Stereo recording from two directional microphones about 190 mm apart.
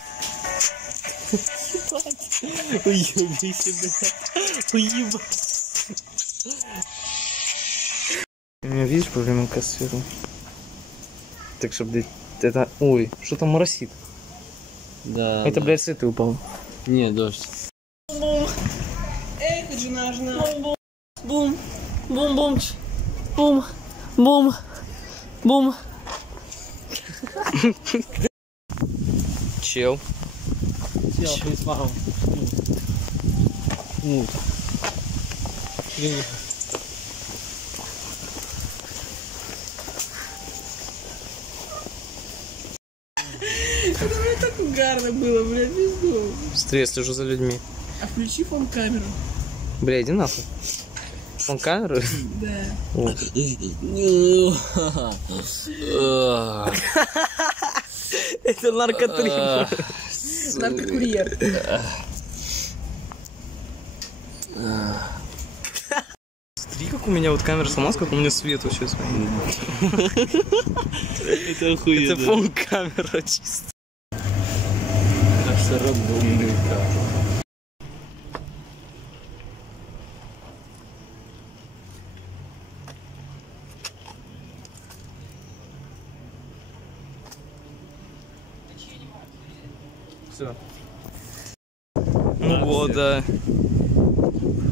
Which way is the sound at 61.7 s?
15° right (ahead or behind).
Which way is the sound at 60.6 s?
10° left (ahead or behind).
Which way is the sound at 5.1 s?
75° left (ahead or behind).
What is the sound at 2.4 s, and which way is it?
Speech, 35° right (ahead or behind).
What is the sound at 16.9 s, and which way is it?
Speech, 45° left (ahead or behind).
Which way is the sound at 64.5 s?
30° right (ahead or behind).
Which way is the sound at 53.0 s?
40° right (ahead or behind).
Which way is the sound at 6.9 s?
45° left (ahead or behind).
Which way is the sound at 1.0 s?
45° left (ahead or behind).